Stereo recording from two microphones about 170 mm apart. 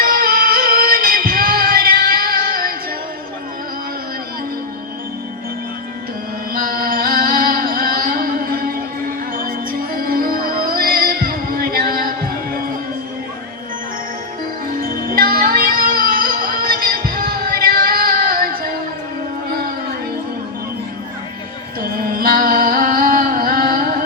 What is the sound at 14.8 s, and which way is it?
Music, 60° right (ahead or behind).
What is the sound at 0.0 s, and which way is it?
Music, 60° right (ahead or behind).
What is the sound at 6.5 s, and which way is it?
Music, 60° right (ahead or behind).